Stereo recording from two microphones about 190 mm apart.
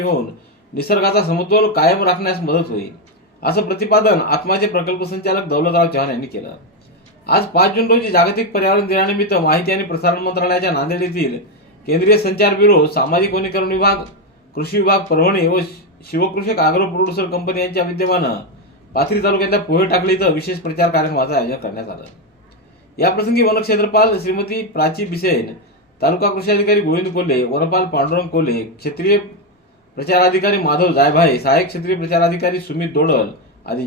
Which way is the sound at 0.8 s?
55° left (ahead or behind).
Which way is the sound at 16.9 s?
50° left (ahead or behind).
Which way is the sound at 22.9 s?
55° left (ahead or behind).